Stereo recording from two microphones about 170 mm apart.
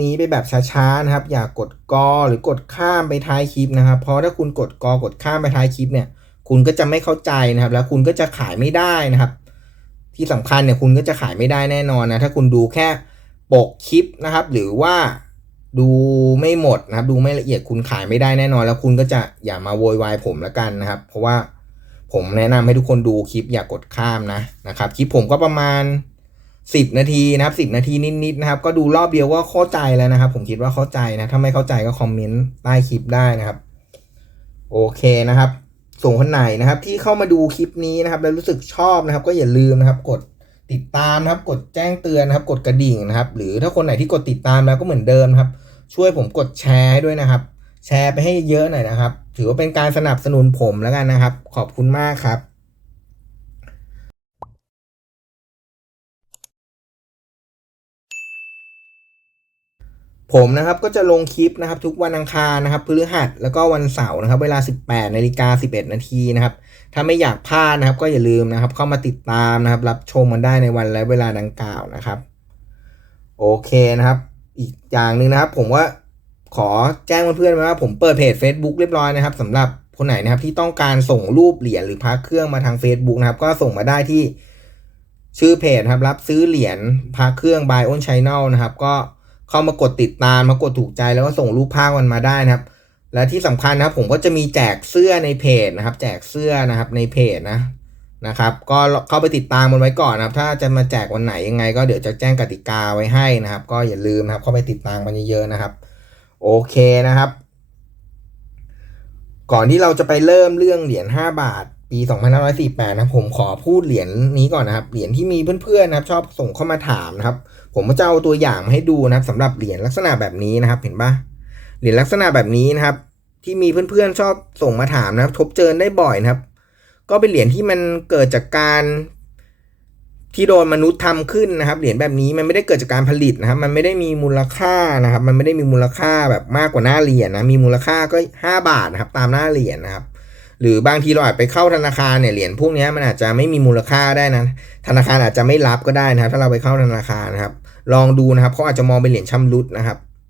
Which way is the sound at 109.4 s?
20° left (ahead or behind).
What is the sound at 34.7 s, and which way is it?
Speech, 20° left (ahead or behind).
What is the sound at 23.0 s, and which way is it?
Speech, centre (ahead or behind).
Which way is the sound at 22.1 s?
15° left (ahead or behind).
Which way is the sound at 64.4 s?
Centre (ahead or behind).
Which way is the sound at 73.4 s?
20° left (ahead or behind).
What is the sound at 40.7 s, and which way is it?
Speech, 45° left (ahead or behind).